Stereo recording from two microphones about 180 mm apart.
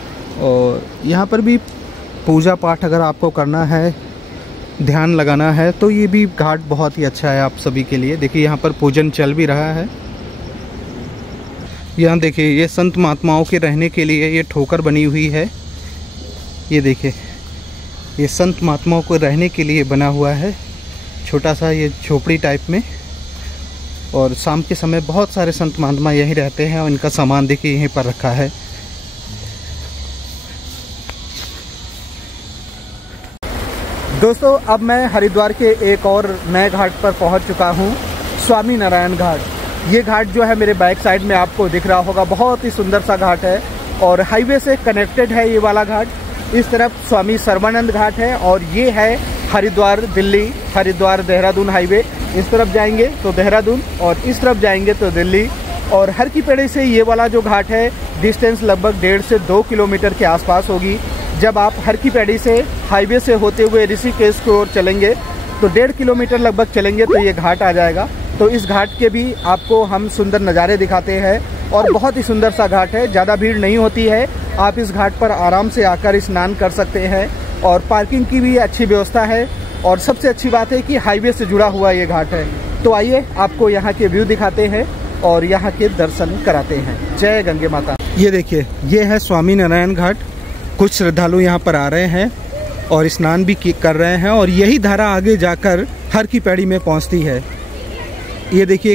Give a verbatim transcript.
और यहाँ पर भी पूजा पाठ अगर आपको करना है, ध्यान लगाना है, तो ये भी घाट बहुत ही अच्छा है आप सभी के लिए। देखिए यहाँ पर पूजन चल भी रहा है। यहाँ देखिए ये संत महात्माओं के रहने के लिए ये ठोकर बनी हुई है। ये देखिए ये संत महात्माओं को रहने के लिए बना हुआ है, छोटा सा ये झोपड़ी टाइप में। और शाम के समय बहुत सारे संत महात्मा यहीं रहते हैं और इनका सामान देखिए यहीं पर रखा है। दोस्तों अब मैं हरिद्वार के एक और नए घाट पर पहुंच चुका हूं, स्वामी नारायण घाट। ये घाट जो है मेरे बैक साइड में आपको दिख रहा होगा, बहुत ही सुंदर सा घाट है और हाईवे से कनेक्टेड है ये वाला घाट। इस तरफ स्वामी सर्वानंद घाट है और ये है हरिद्वार दिल्ली, हरिद्वार देहरादून हाईवे। इस तरफ जाएंगे तो देहरादून और इस तरफ जाएंगे तो दिल्ली। और हर की पेड़ी से ये वाला जो घाट है डिस्टेंस लगभग डेढ़ से दो किलोमीटर के आसपास होगी। जब आप हर की पेड़ी से हाईवे से होते हुए ऋषिकेश की ओर चलेंगे तो डेढ़ किलोमीटर लगभग चलेंगे तो ये घाट आ जाएगा। तो इस घाट के भी आपको हम सुंदर नज़ारे दिखाते हैं और बहुत ही सुंदर सा घाट है, ज़्यादा भीड़ नहीं होती है। आप इस घाट पर आराम से आकर स्नान कर सकते हैं और पार्किंग की भी अच्छी व्यवस्था है। और सबसे अच्छी बात है कि हाईवे से जुड़ा हुआ ये घाट है। तो आइए आपको यहाँ के व्यू दिखाते हैं और यहाँ के दर्शन कराते हैं। जय गंगे माता। ये देखिए ये है स्वामी नारायण घाट। कुछ श्रद्धालु यहाँ पर आ रहे हैं और स्नान भी कर रहे हैं और यही धारा आगे जाकर हर की पैड़ी में पहुँचती है। ये देखिए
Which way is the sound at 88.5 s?
15° left (ahead or behind).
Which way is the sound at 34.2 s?
10° left (ahead or behind).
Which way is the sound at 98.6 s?
5° right (ahead or behind).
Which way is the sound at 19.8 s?
Centre (ahead or behind).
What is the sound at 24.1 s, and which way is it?
Speech, 5° left (ahead or behind).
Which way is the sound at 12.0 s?
Centre (ahead or behind).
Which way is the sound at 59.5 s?
10° left (ahead or behind).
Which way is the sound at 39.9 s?
15° left (ahead or behind).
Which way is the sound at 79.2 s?
15° left (ahead or behind).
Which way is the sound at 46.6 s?
15° left (ahead or behind).